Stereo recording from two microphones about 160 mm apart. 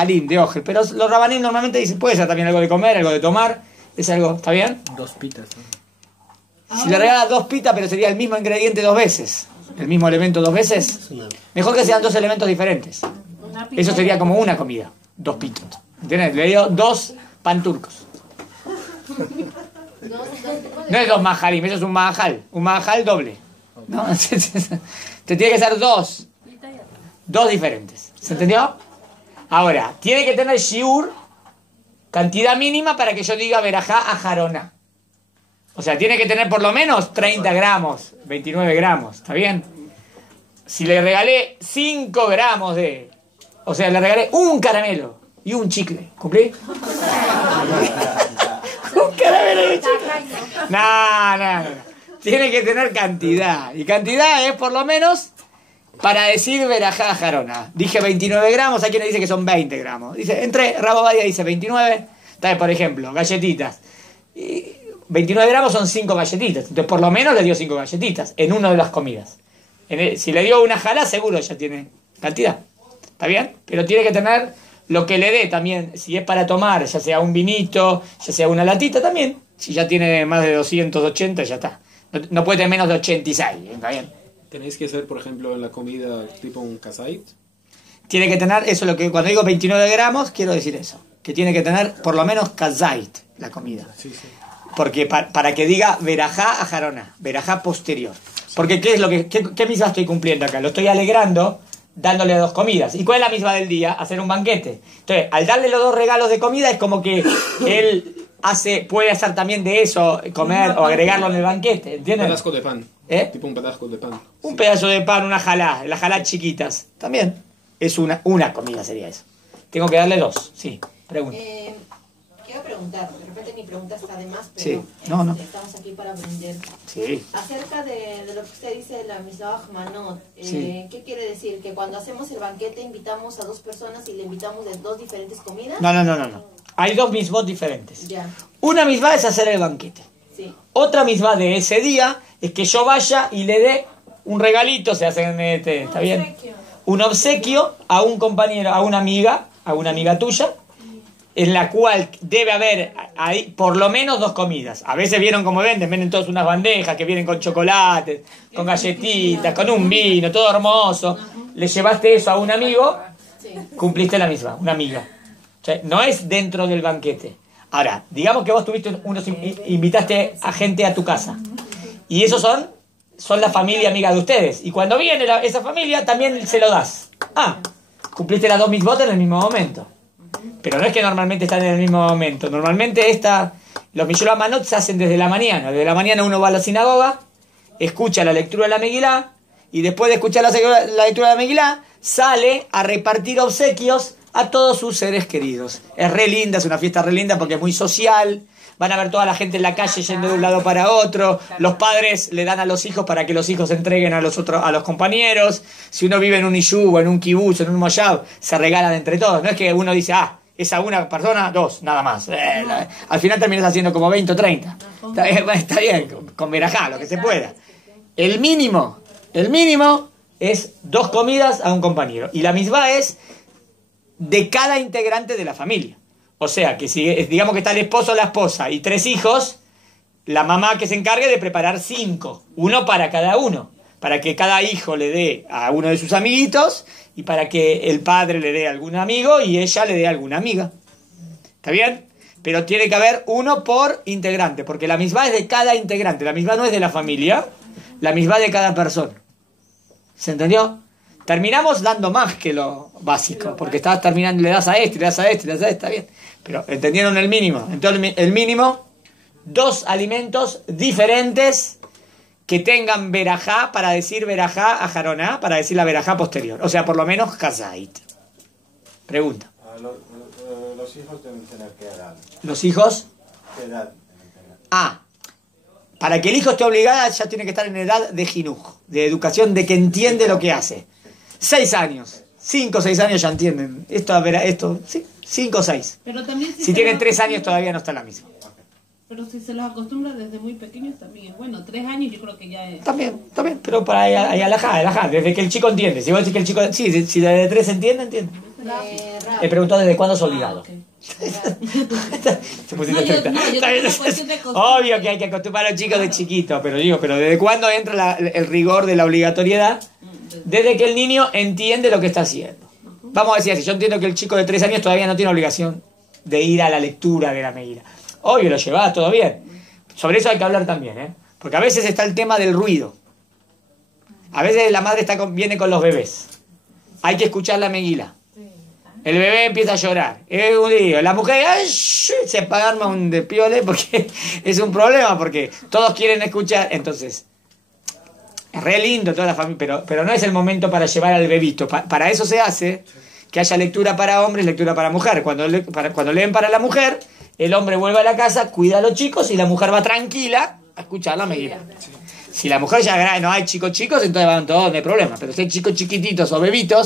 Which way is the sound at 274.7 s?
5° left (ahead or behind).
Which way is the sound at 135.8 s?
Centre (ahead or behind).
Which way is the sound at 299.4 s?
Centre (ahead or behind).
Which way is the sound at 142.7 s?
Centre (ahead or behind).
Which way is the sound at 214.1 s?
5° right (ahead or behind).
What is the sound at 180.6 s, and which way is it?
A man's voice, centre (ahead or behind).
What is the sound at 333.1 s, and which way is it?
Speech, 5° right (ahead or behind).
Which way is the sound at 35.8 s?
Centre (ahead or behind).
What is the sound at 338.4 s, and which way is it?
Speech, centre (ahead or behind).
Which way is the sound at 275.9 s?
Centre (ahead or behind).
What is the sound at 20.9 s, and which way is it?
A man's voice, centre (ahead or behind).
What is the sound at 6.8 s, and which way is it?
A man's voice, 5° right (ahead or behind).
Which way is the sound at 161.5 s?
10° left (ahead or behind).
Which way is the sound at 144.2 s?
5° right (ahead or behind).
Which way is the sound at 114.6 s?
Centre (ahead or behind).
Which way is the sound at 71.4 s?
Centre (ahead or behind).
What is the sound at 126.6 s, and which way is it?
A man's voice, centre (ahead or behind).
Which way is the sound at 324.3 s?
Centre (ahead or behind).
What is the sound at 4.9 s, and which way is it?
Speech, 20° left (ahead or behind).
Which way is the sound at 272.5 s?
5° left (ahead or behind).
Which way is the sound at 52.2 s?
5° left (ahead or behind).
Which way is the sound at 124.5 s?
Centre (ahead or behind).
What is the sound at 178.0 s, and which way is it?
Speech, 10° left (ahead or behind).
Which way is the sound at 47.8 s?
5° right (ahead or behind).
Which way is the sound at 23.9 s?
5° right (ahead or behind).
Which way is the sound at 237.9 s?
Centre (ahead or behind).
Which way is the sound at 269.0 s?
5° left (ahead or behind).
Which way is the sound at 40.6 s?
Centre (ahead or behind).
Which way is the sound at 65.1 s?
Centre (ahead or behind).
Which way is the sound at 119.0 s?
Centre (ahead or behind).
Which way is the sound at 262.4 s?
Centre (ahead or behind).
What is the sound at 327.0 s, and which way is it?
Speech, centre (ahead or behind).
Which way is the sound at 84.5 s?
50° left (ahead or behind).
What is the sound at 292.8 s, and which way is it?
Speech, 5° right (ahead or behind).